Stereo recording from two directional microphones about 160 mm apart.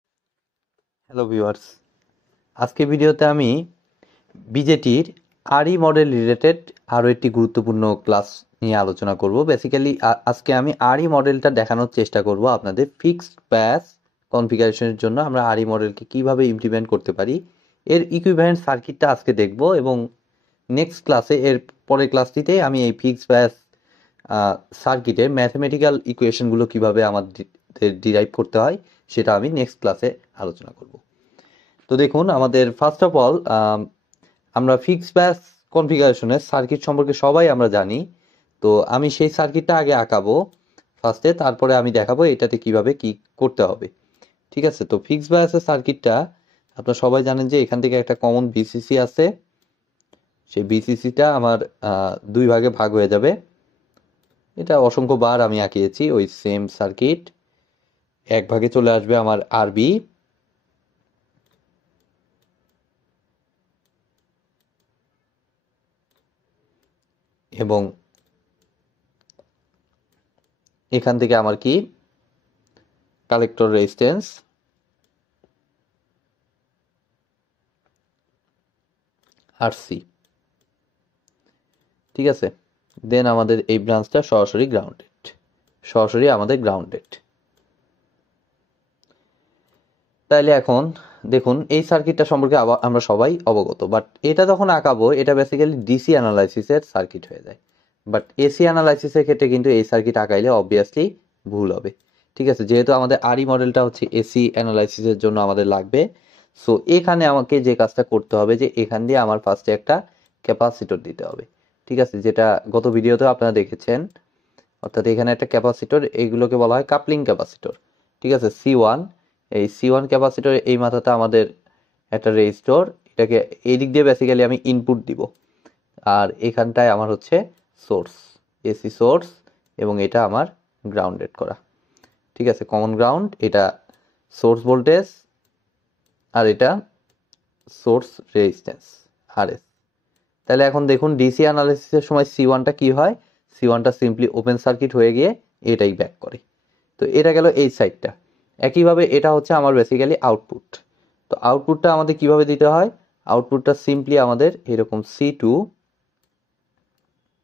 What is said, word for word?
Hello viewers, আজকে ভিডিওতে আমি বিজেটির আরই মডেল রিলেটেড আরও একটি গুরুত্বপূর্ণ ক্লাস নিয়ে আলোচনা করব। বেসিক্যালি আজকে আমি আরই মডেলটা দেখানোর চেষ্টা করব আপনাদের ফিক্সড ব্যাস কনফিগারেশনের জন্য আমরা আরই মডেলকে কিভাবে ইমপ্লিমেন্ট করতে পারি, এর ইকুইভ্যালেন্ট সার্কিটটা আজকে দেখব এবং নেক্সট ক্লাসে এর পরের ক্লাসটিতে আমি এই ফিক্সড ব্যাস সার্কিটের ম্যাথমেটিক্যাল ইকুয়েশনগুলো কিভাবে আমাদের ডিরাইভ করতে হয় সেটা আমি নেক্সট ক্লাসে আলোচনা করব। তো দেখুন, আমাদের ফার্স্ট অফ অল আমরা ফিক্সড ব্যাস কনফিগারেশনের সার্কিট সম্পর্কে সবাই আমরা জানি। তো আমি সেই সার্কিটটা আগে আঁকাবো ফার্স্টে, তারপরে আমি দেখাবো এটাতে কিভাবে কি করতে হবে। ঠিক আছে, তো ফিক্সড ব্যাসের সার্কিটটা আপনারা সবাই জানেন যে এখান থেকে একটা কমন বিসিসি আছে, সেই বিসিসিটা আমার দুই ভাগে ভাগ হয়ে যাবে। এটা অসংখ্য বার আমি আঁকিয়েছি ওই সেম সার্কিট। এক ভাগে চলে আসবে আমার আরবি, এবং এখান থেকে আমার কি কালেক্টর রেজিস্ট্যান্স, আরসি। ঠিক আছে, দেন আমাদের এই ব্রাঞ্চটা সরাসরি গ্রাউন্ডেড, সরাসরি আমাদের গ্রাউন্ডেড। তাইলে এখন দেখুন এই সার্কিটটা সম্পর্কে আমরা সবাই অবগত, বাট এটা যখন আঁকাবো এটা বেসিক্যালি ডিসি অ্যানালাইসিসের সার্কিট হয়ে যায়। বাট এসি অ্যানালাইসিসের ক্ষেত্রে কিন্তু এই সার্কিট আঁকাইলে অবভিয়াসলি ভুল হবে। ঠিক আছে, যেহেতু আমাদের আরই মডেলটা হচ্ছে এসি অ্যানালাইসিসের জন্য আমাদের লাগবে, সো এখানে আমাকে যে কাজটা করতে হবে যে এখান দিয়ে আমার ফার্স্টে একটা ক্যাপাসিটর দিতে হবে। ঠিক আছে, যেটা গত ভিডিওতে আপনারা দেখেছেন, অর্থাৎ এখানে একটা ক্যাপাসিটর, এইগুলোকে বলা হয় কাপলিং ক্যাপাসিটর। ঠিক আছে, সি ওয়ান, এই সি ওয়ান ক্যাপাসিটর এই মাথাতে আমাদের একটা রেজিস্টর, এটাকে এই দিক দিয়ে বেসিক্যালি আমি ইনপুট দিব, আর এখানটায় আমার হচ্ছে সোর্স, এসি সোর্স, এবং এটা আমার গ্রাউন্ডেড করা। ঠিক আছে, কমন গ্রাউন্ড, এটা সোর্স ভোল্টেজ, আর এটা সোর্স রেজিস্ট্যান্স আরএস। তাহলে এখন দেখুন ডিসি অ্যানালাইসিসের সময় সি ওয়ানটা কি হয়, সি ওয়ানটা সিম্পলি ওপেন সার্কিট হয়ে গিয়ে এটাই ব্যাক করে। তো এটা গেল এই সাইডটা। একইভাবে এটা হচ্ছে আমার বেসিক্যালি আউটপুট। তো আউটপুটটা আমাদের কিভাবে দিতে হয়, আউটপুটটা সিম্পলি আমাদের এরকম সি টু,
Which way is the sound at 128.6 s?
5° left (ahead or behind).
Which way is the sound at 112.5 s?
15° left (ahead or behind).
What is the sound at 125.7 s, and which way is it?
Speech, 10° left (ahead or behind).